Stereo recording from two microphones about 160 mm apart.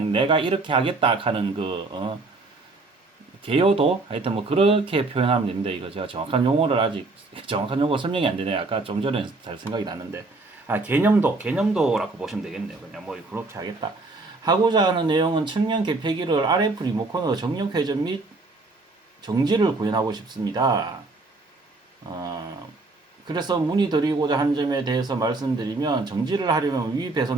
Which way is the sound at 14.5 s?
25° right (ahead or behind).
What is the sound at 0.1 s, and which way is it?
Speech, 30° right (ahead or behind).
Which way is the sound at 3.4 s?
35° right (ahead or behind).